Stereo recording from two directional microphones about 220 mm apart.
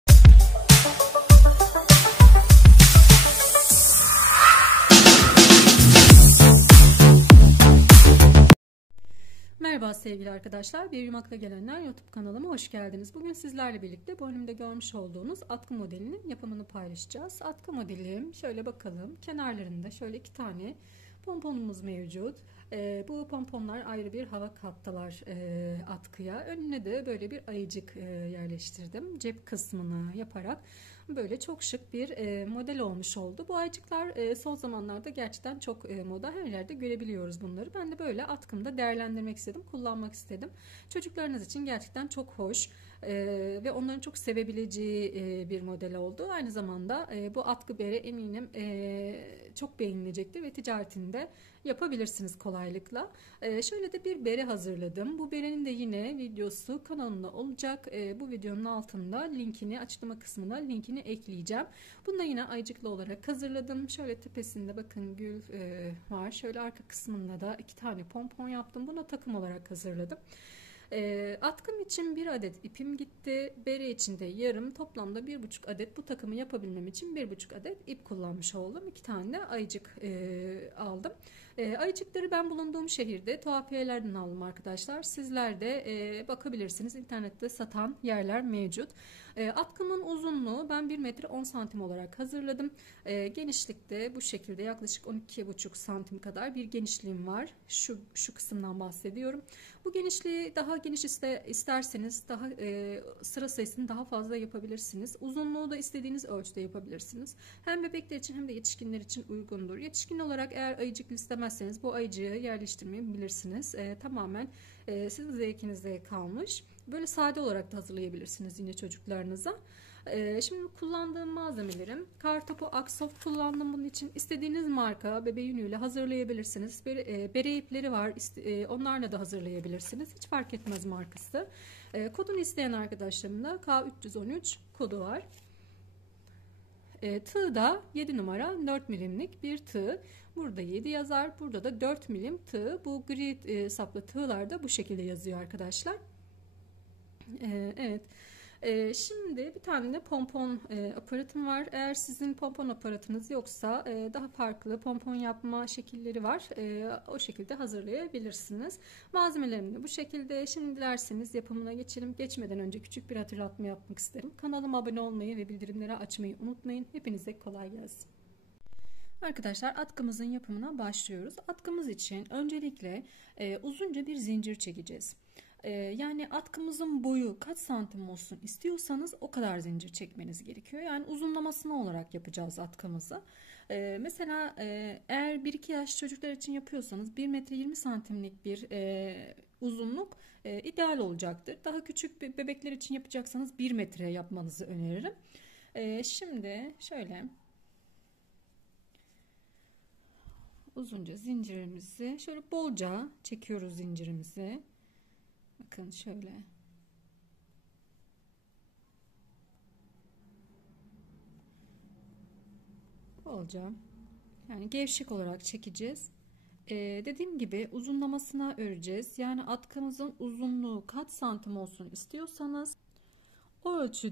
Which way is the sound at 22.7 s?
40° right (ahead or behind).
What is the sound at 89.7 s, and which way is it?
A woman's voice, 45° right (ahead or behind).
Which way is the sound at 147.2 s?
40° right (ahead or behind).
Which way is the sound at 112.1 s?
45° right (ahead or behind).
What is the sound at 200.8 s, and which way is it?
Speech, 30° right (ahead or behind).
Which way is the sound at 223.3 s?
25° right (ahead or behind).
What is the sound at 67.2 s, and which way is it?
Speech, 40° right (ahead or behind).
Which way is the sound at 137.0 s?
40° right (ahead or behind).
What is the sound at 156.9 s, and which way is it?
A woman's voice, 45° right (ahead or behind).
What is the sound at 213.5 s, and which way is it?
Speech, 35° right (ahead or behind).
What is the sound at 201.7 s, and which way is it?
Speech, 35° right (ahead or behind).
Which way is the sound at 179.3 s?
40° right (ahead or behind).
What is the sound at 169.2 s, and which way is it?
A woman's voice, 40° right (ahead or behind).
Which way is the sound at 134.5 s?
50° right (ahead or behind).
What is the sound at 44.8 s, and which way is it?
A woman's voice, 40° right (ahead or behind).